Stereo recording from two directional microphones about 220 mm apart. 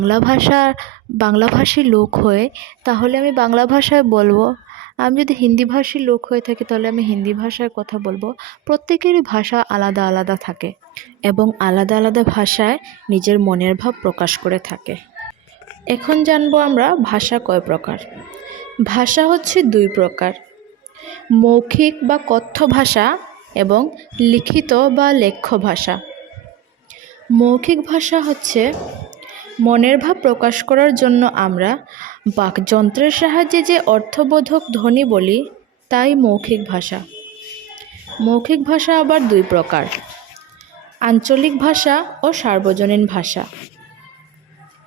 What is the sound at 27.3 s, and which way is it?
A woman's voice, 30° right (ahead or behind).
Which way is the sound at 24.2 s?
45° right (ahead or behind).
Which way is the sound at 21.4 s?
35° right (ahead or behind).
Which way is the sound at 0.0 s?
45° right (ahead or behind).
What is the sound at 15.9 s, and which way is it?
Speech, 35° right (ahead or behind).